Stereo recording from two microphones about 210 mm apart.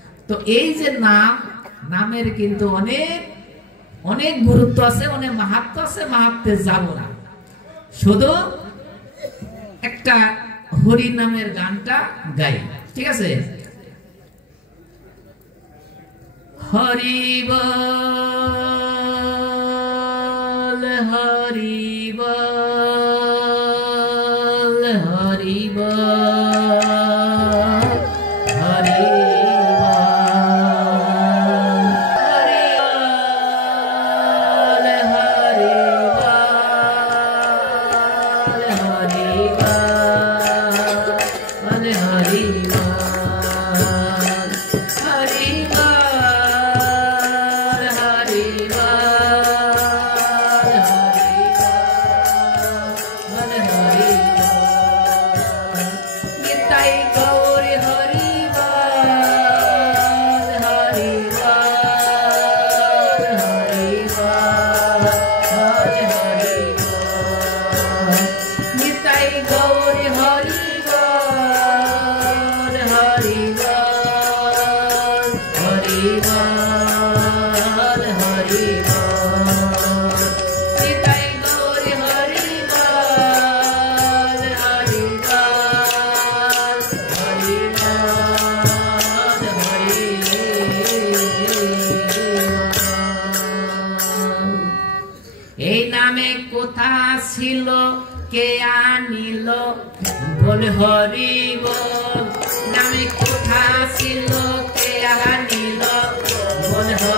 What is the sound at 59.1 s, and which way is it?
Music, 45° left (ahead or behind).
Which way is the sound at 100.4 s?
40° left (ahead or behind).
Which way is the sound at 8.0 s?
40° left (ahead or behind).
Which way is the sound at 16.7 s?
40° left (ahead or behind).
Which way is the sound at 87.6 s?
45° left (ahead or behind).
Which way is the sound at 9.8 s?
40° left (ahead or behind).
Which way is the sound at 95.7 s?
40° left (ahead or behind).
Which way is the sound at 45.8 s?
45° left (ahead or behind).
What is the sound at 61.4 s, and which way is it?
Music, 45° left (ahead or behind).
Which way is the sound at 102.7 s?
45° left (ahead or behind).